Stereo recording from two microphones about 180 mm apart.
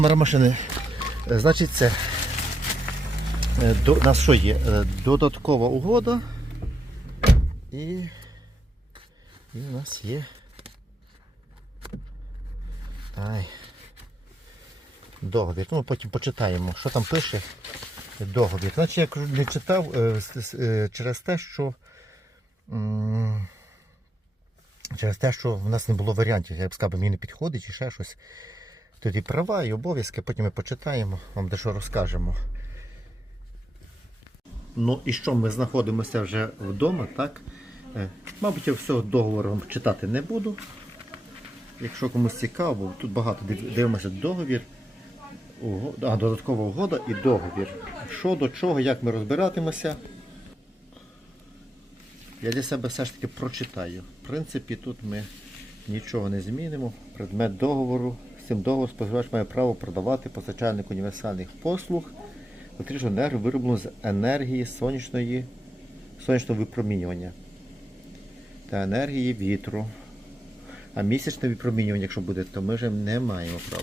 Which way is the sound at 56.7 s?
5° right (ahead or behind).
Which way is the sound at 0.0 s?
35° right (ahead or behind).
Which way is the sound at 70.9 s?
10° right (ahead or behind).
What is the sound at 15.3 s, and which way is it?
Speech, 25° right (ahead or behind).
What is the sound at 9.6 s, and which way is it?
Speech, 25° right (ahead or behind).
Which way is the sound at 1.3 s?
25° right (ahead or behind).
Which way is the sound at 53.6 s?
Centre (ahead or behind).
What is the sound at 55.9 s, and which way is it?
Speech, 20° right (ahead or behind).